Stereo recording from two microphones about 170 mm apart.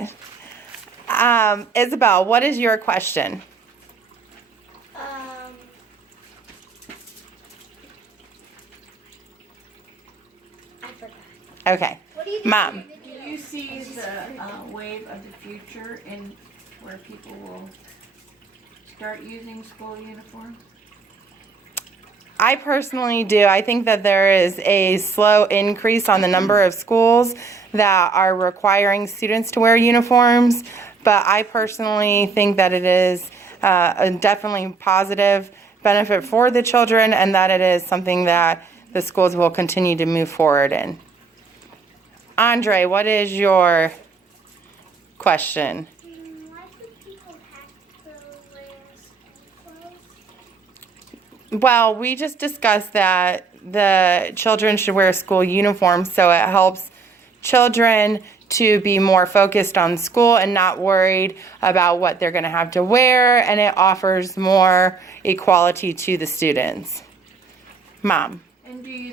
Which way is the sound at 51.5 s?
15° left (ahead or behind).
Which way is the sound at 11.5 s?
15° left (ahead or behind).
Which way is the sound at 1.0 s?
10° left (ahead or behind).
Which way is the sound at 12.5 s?
10° left (ahead or behind).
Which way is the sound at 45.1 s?
10° left (ahead or behind).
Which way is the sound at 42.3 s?
15° left (ahead or behind).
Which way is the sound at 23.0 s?
15° left (ahead or behind).